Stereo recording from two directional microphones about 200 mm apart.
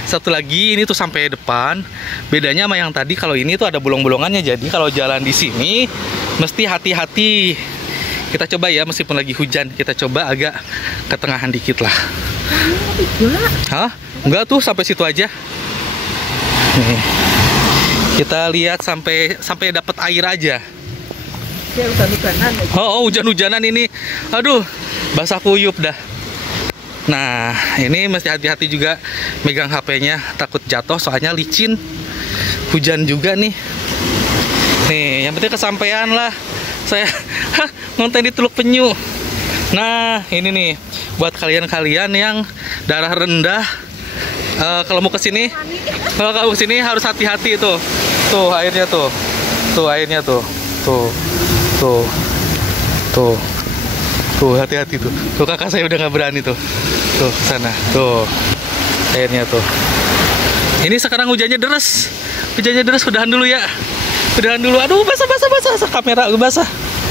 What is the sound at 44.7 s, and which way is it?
Speech, 10° right (ahead or behind).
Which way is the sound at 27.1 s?
5° right (ahead or behind).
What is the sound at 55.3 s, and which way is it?
Speech, centre (ahead or behind).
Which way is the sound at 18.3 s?
10° right (ahead or behind).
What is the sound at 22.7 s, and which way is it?
Speech, 10° right (ahead or behind).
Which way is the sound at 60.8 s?
10° right (ahead or behind).